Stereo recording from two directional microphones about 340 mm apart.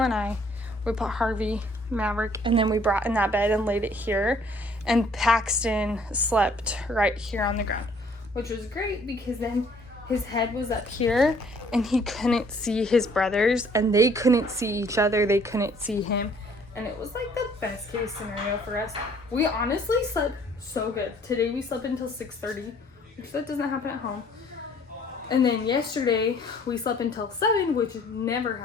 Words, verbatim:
and I, we put Harvey, Maverick, and then we brought in that bed and laid it here, and Paxton slept right here on the ground, which was great because then his head was up here and he couldn't see his brothers and they couldn't see each other, they couldn't see him, and it was like the best case scenario for us. We honestly slept so good. Today we slept until six thirty, which that doesn't happen at home. And then yesterday we slept until seven, which never happens.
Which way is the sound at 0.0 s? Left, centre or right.
Centre.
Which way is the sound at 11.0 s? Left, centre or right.
Centre.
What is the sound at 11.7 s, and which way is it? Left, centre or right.
A woman's voice, centre.